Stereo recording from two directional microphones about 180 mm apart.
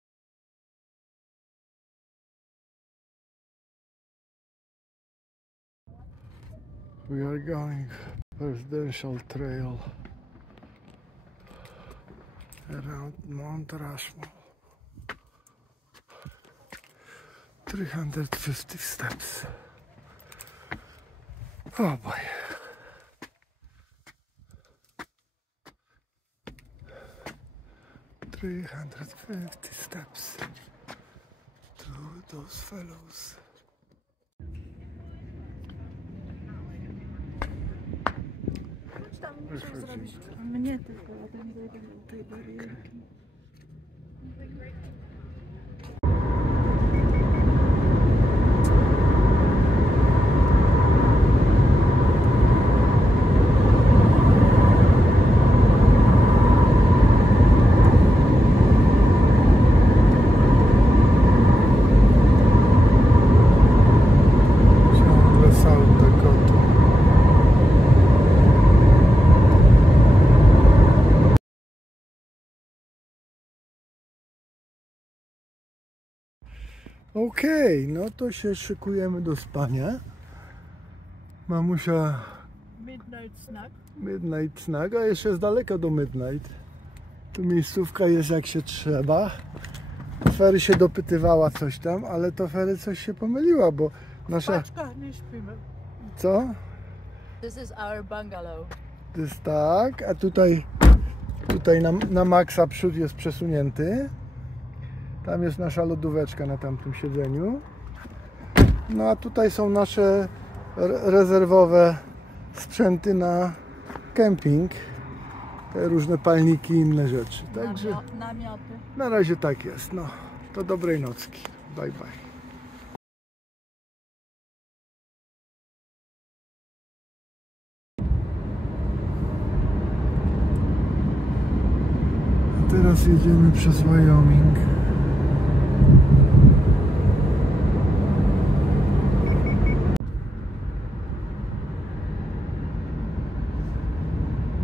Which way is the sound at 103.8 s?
Centre (ahead or behind).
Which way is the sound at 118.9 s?
10° right (ahead or behind).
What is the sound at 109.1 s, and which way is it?
Speech, 20° right (ahead or behind).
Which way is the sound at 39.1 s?
20° right (ahead or behind).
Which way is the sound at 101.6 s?
20° right (ahead or behind).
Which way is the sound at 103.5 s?
20° right (ahead or behind).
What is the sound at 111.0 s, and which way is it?
Speech, centre (ahead or behind).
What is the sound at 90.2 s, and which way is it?
Vehicle, 25° right (ahead or behind).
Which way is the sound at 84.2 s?
25° right (ahead or behind).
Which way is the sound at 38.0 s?
5° right (ahead or behind).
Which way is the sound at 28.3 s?
Centre (ahead or behind).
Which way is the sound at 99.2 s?
15° right (ahead or behind).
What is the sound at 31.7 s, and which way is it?
Speech, 5° right (ahead or behind).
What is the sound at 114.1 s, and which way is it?
Speech, 15° right (ahead or behind).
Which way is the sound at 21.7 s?
5° right (ahead or behind).